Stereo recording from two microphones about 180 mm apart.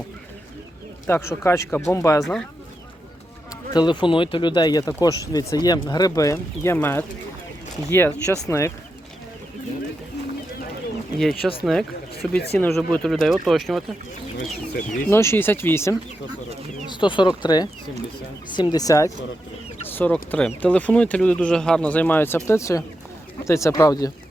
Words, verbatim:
Так що качка бомбезна. Телефонуйте, людей є також, дивіться, є гриби, є мед, є часник. Є часник. Собі ціни вже будуть у людей уточнювати. нуль шістдесят вісім сто сорок три сімдесят сорок три. Телефонуйте, люди дуже гарно займаються птицею. Птиця, правді,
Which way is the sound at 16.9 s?
25° left (ahead or behind).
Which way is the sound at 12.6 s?
5° left (ahead or behind).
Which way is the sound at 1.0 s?
15° left (ahead or behind).